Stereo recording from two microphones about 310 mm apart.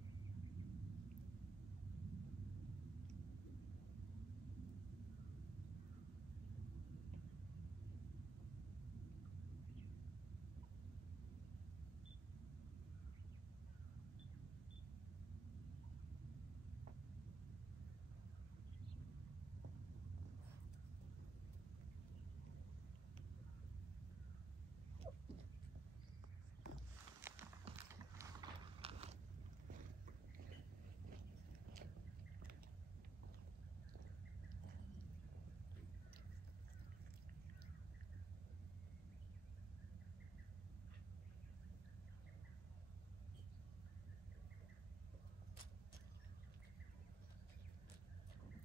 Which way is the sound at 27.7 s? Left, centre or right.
Centre.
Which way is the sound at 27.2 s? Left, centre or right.
Centre.